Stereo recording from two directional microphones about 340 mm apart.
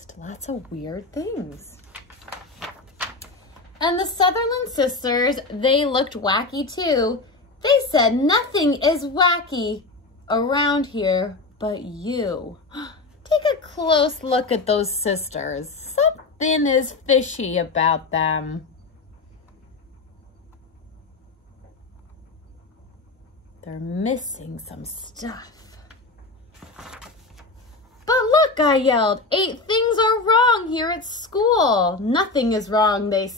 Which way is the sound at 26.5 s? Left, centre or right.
Centre.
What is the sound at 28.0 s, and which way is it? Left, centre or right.
A child's voice, centre.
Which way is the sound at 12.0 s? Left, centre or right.
Centre.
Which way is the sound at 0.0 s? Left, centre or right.
Left.